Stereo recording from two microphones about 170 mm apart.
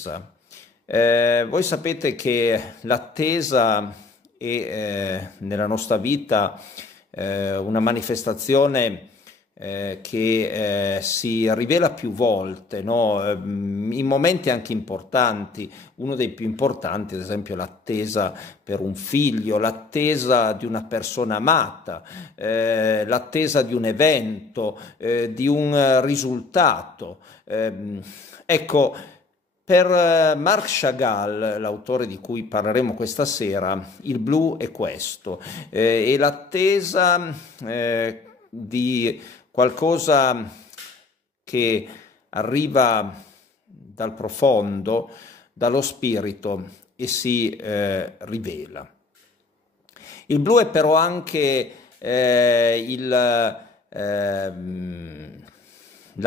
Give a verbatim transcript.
Eh, voi sapete che l'attesa è eh, nella nostra vita eh, una manifestazione eh, che eh, si rivela più volte, no? In momenti anche importanti. Uno dei più importanti, ad esempio, l'attesa per un figlio, l'attesa di una persona amata, eh, l'attesa di un evento, eh, di un risultato. Eh, ecco, per Marc Chagall, l'autore di cui parleremo questa sera, il blu è questo, eh, è l'attesa eh, di qualcosa che arriva dal profondo, dallo spirito e si eh, rivela. Il blu è però anche eh, il... Eh,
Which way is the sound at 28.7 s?
15° left (ahead or behind).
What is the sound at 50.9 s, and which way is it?
Speech, 20° left (ahead or behind).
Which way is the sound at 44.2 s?
15° left (ahead or behind).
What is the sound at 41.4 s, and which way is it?
A man's voice, 20° left (ahead or behind).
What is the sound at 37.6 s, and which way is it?
Speech, 15° left (ahead or behind).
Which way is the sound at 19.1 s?
15° left (ahead or behind).